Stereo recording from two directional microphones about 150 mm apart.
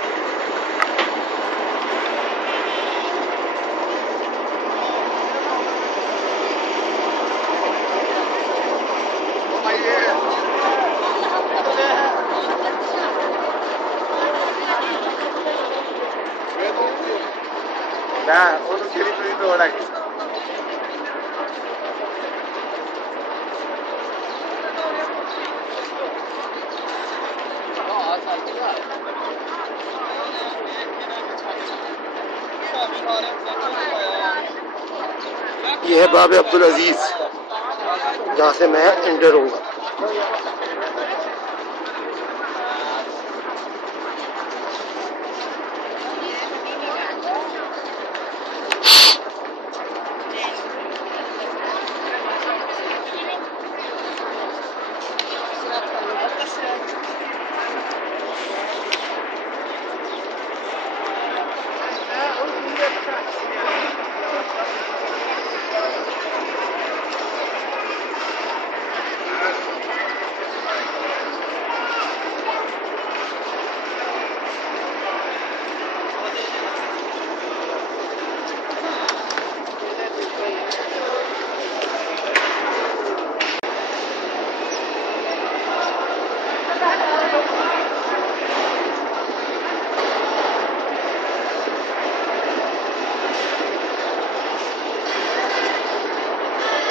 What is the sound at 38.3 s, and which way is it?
Speech, 25° left (ahead or behind).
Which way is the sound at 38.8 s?
25° left (ahead or behind).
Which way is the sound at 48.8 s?
35° left (ahead or behind).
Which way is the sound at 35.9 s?
30° left (ahead or behind).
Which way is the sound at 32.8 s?
Centre (ahead or behind).